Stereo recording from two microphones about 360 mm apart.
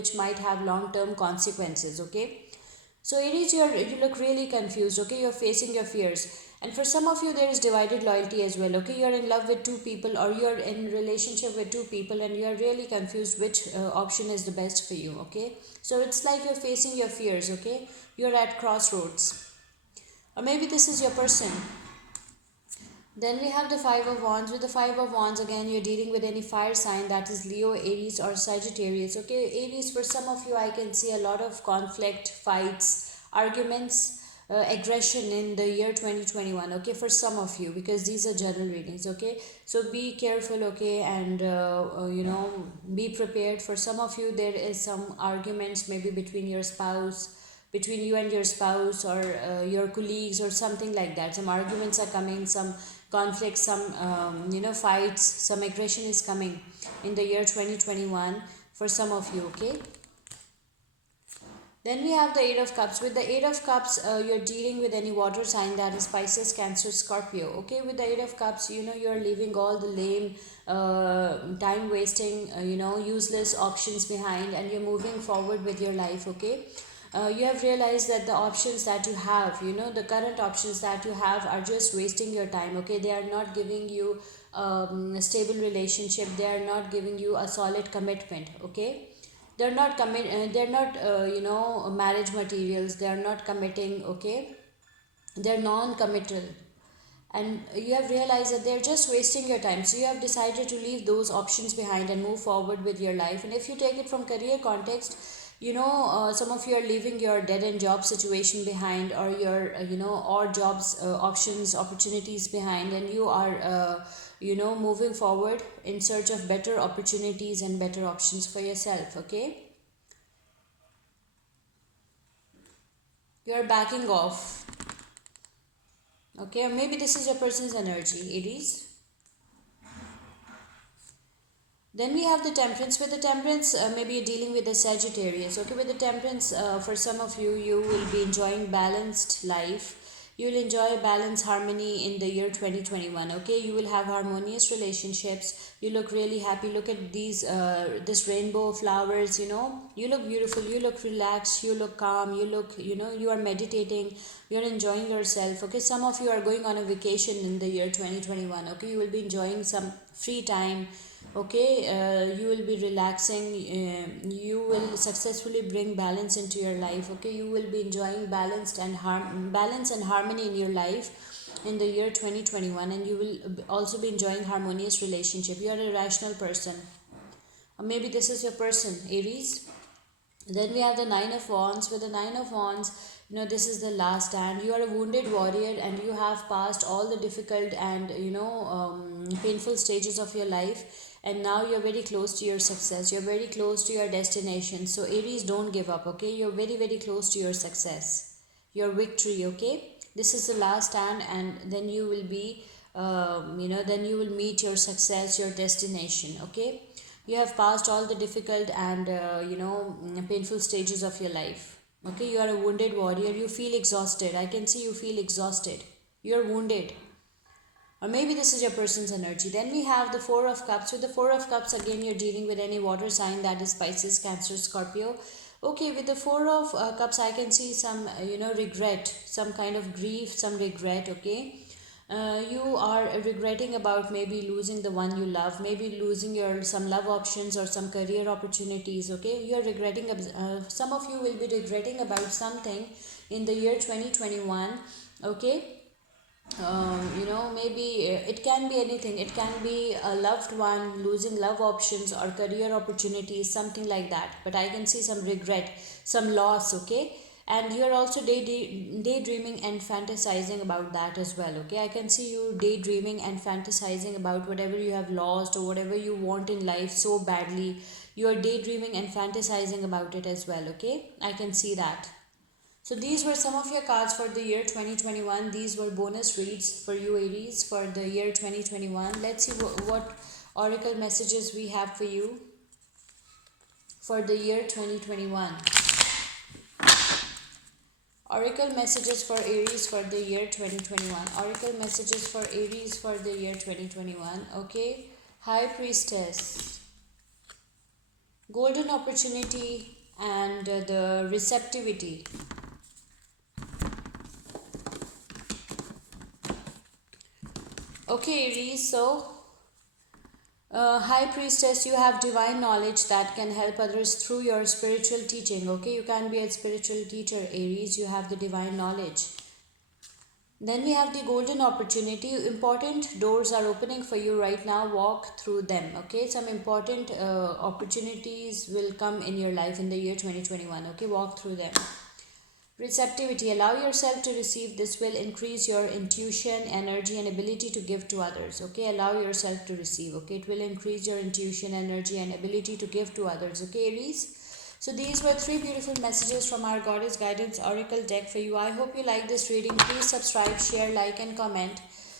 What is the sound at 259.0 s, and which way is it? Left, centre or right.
A woman's voice, centre.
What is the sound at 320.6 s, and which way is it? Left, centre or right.
A woman's voice, centre.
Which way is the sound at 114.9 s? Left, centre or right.
Centre.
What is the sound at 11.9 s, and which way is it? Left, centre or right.
Speech, right.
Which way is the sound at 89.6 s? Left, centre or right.
Centre.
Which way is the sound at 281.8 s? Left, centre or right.
Centre.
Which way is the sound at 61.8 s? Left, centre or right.
Centre.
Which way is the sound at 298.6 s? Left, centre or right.
Centre.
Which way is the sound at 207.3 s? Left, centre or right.
Centre.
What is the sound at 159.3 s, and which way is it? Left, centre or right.
A woman's voice, centre.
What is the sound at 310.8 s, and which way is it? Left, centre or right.
A woman's voice, centre.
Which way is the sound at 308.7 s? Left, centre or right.
Right.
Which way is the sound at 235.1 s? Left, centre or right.
Centre.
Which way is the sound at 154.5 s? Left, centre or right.
Centre.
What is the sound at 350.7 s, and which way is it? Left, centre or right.
A woman's voice, centre.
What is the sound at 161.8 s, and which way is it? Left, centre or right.
A woman's voice, centre.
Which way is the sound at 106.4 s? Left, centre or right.
Centre.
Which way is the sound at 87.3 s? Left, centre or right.
Centre.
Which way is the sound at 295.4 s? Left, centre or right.
Centre.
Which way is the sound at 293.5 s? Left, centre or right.
Centre.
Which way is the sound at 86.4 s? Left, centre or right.
Right.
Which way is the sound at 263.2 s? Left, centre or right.
Centre.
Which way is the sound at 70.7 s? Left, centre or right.
Centre.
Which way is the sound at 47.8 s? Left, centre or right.
Centre.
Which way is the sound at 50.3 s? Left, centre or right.
Centre.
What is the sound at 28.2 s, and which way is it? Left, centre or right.
A woman's voice, centre.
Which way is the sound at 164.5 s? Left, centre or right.
Centre.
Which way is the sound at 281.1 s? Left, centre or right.
Right.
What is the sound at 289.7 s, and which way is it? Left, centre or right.
A woman's voice, right.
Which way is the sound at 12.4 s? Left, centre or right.
Centre.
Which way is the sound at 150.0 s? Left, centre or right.
Centre.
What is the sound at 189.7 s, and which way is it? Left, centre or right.
A woman's voice, centre.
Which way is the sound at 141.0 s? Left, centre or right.
Centre.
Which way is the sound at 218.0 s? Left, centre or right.
Centre.